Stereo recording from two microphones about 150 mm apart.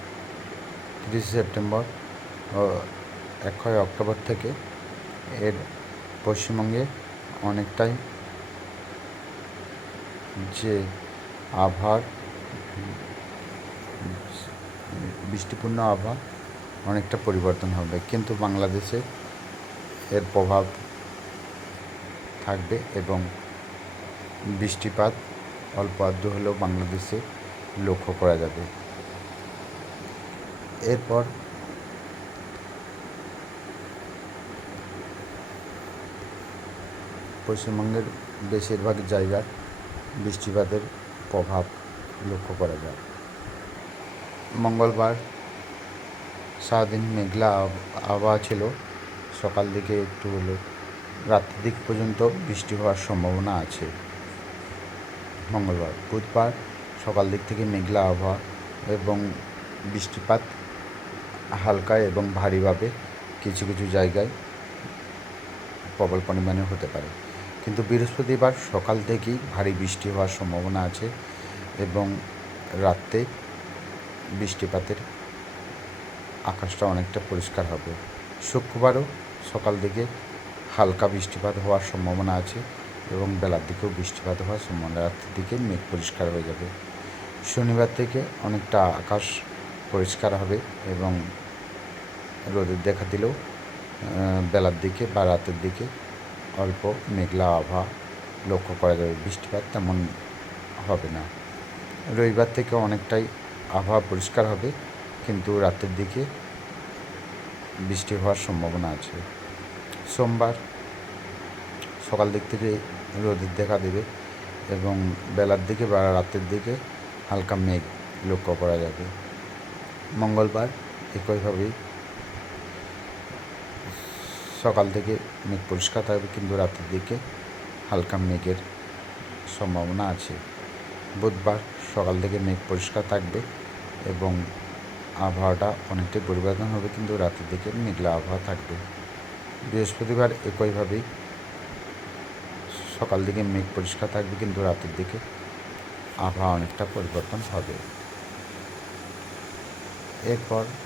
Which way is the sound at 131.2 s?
5° right (ahead or behind).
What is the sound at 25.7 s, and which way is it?
Speech, centre (ahead or behind).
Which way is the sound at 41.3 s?
5° right (ahead or behind).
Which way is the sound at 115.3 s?
5° right (ahead or behind).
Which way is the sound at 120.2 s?
Centre (ahead or behind).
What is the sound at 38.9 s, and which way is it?
Speech, 20° right (ahead or behind).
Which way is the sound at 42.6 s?
15° right (ahead or behind).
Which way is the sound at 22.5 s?
10° right (ahead or behind).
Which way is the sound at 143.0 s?
Centre (ahead or behind).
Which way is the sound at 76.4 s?
Centre (ahead or behind).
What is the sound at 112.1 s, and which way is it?
Speech, centre (ahead or behind).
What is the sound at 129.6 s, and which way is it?
Speech, centre (ahead or behind).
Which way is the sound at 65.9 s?
5° left (ahead or behind).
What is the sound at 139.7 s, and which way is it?
Speech, centre (ahead or behind).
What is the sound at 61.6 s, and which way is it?
Speech, 5° left (ahead or behind).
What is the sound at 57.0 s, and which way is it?
Speech, centre (ahead or behind).